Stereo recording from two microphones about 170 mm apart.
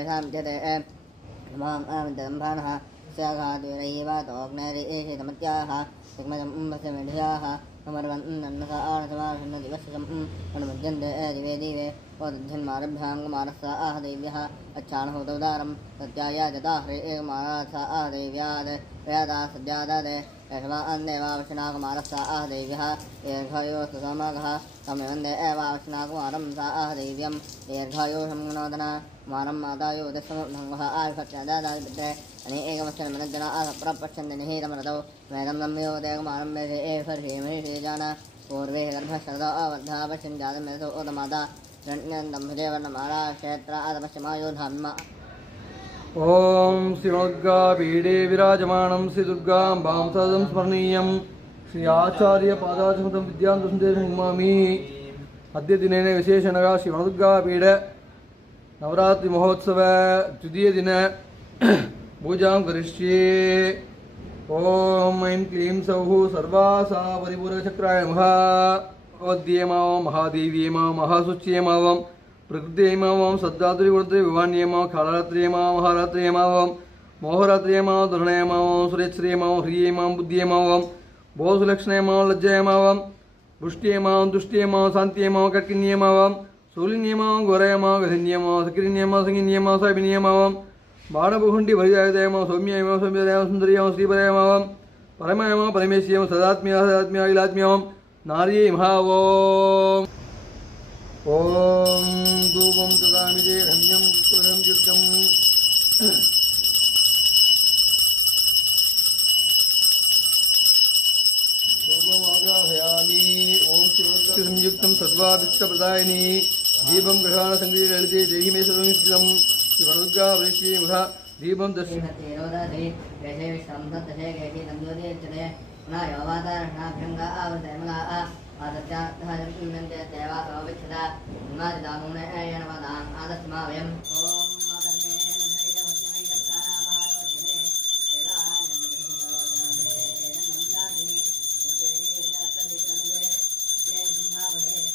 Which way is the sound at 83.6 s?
10° right (ahead or behind).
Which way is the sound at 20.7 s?
25° right (ahead or behind).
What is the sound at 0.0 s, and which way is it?
Speech, 25° right (ahead or behind).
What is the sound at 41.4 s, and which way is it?
Speech, 25° right (ahead or behind).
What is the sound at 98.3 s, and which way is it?
Mantra, 5° right (ahead or behind).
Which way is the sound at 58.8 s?
10° right (ahead or behind).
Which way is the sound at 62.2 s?
5° right (ahead or behind).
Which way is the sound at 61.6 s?
5° right (ahead or behind).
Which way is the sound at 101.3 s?
15° right (ahead or behind).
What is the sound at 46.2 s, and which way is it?
Mantra, 10° right (ahead or behind).